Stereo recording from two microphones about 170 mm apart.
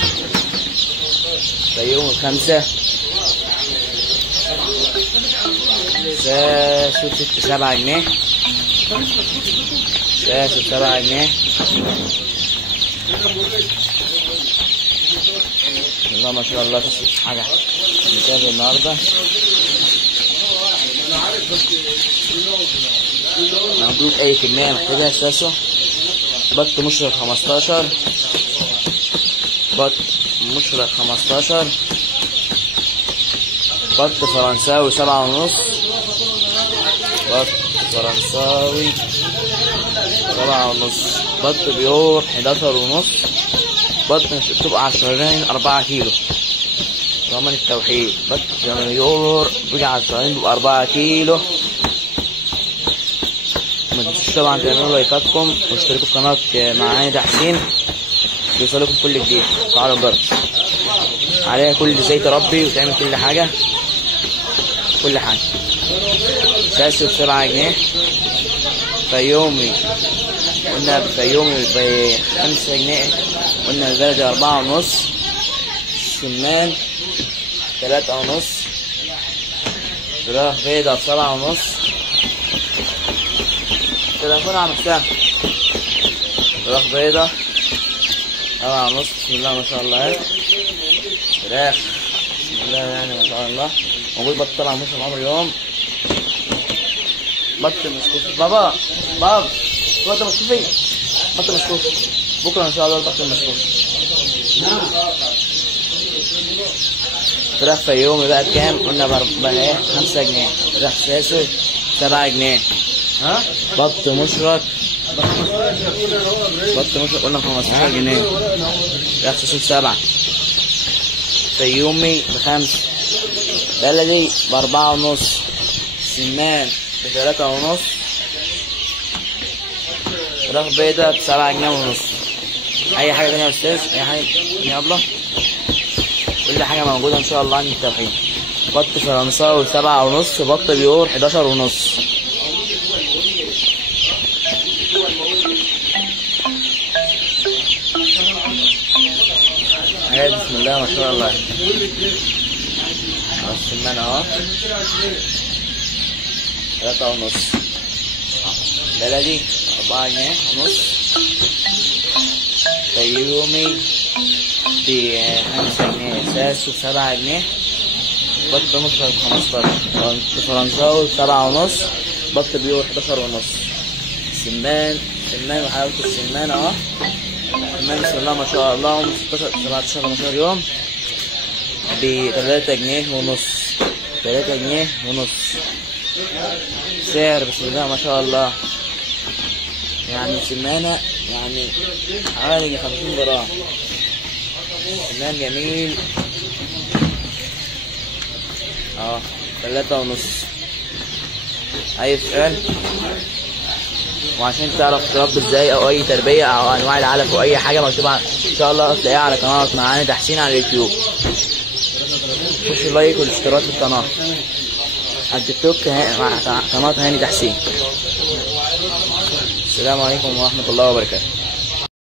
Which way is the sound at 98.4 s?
5° right (ahead or behind).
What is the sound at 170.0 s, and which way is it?
Speech, centre (ahead or behind).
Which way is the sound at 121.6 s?
Centre (ahead or behind).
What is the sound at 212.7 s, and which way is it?
Speech, 10° right (ahead or behind).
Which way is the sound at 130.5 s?
5° left (ahead or behind).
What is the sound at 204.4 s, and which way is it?
Speech, 10° right (ahead or behind).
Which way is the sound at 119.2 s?
Centre (ahead or behind).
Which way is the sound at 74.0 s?
5° left (ahead or behind).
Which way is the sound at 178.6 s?
5° left (ahead or behind).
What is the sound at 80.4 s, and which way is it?
Speech, centre (ahead or behind).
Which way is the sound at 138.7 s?
10° left (ahead or behind).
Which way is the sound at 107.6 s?
10° right (ahead or behind).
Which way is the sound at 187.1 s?
5° left (ahead or behind).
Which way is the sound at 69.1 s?
5° left (ahead or behind).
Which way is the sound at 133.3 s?
10° right (ahead or behind).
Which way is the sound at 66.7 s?
Centre (ahead or behind).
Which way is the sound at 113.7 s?
35° left (ahead or behind).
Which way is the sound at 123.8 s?
25° left (ahead or behind).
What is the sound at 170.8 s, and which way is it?
Speech, 20° left (ahead or behind).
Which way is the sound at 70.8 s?
Centre (ahead or behind).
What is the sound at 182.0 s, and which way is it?
Speech, centre (ahead or behind).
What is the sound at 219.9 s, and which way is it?
Speech, centre (ahead or behind).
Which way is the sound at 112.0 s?
5° right (ahead or behind).